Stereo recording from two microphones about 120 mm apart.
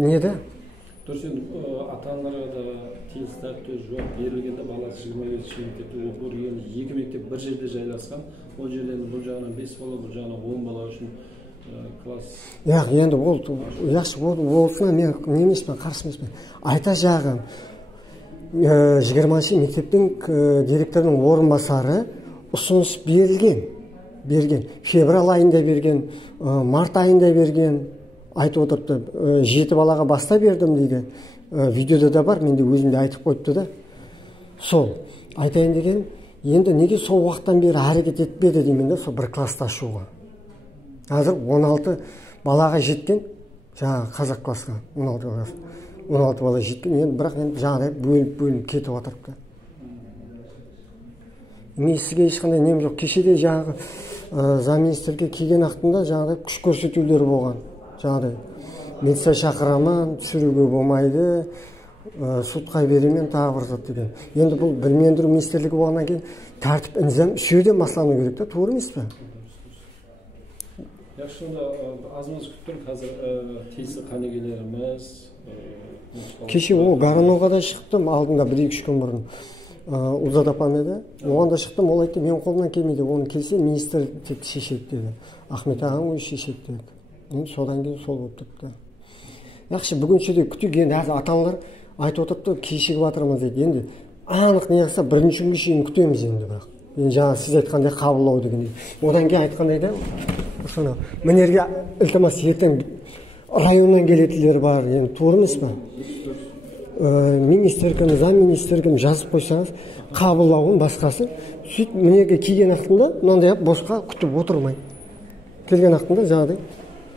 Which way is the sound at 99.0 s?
65° left (ahead or behind).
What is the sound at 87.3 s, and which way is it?
Speech, 50° left (ahead or behind).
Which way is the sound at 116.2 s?
40° left (ahead or behind).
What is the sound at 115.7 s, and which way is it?
A man's voice, 25° left (ahead or behind).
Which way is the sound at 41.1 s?
25° left (ahead or behind).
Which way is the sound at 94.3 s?
55° left (ahead or behind).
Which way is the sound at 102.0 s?
50° left (ahead or behind).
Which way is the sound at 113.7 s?
15° left (ahead or behind).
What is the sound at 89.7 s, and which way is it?
Speech, 45° left (ahead or behind).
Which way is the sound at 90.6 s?
90° left.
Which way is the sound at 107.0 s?
75° left (ahead or behind).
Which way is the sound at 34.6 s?
45° left (ahead or behind).